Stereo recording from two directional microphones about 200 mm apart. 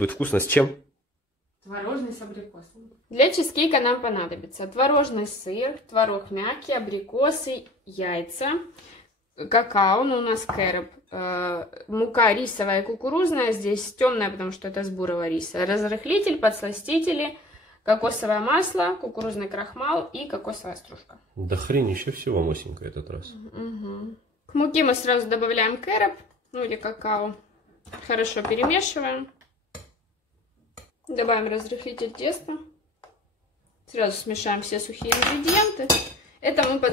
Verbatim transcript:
Будет вкусно с чем? Творожный с абрикосом. Для чизкейка нам понадобится творожный сыр, творог мягкий, абрикосы, яйца, какао, ну у нас кэроп, э, мука рисовая и кукурузная, здесь темная, потому что это с бурого риса, разрыхлитель, подсластители, кокосовое масло, кукурузный крахмал и кокосовая стружка. Да хрень еще всего, Мосенька, этот раз. Угу. К муке мы сразу добавляем кэроп, ну или какао, хорошо перемешиваем. Добавим разрыхлитель теста. Сразу смешаем все сухие ингредиенты. Это мы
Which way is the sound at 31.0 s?
30° left (ahead or behind).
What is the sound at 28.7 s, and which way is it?
A woman's voice, 40° left (ahead or behind).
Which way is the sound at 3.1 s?
30° left (ahead or behind).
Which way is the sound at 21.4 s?
45° right (ahead or behind).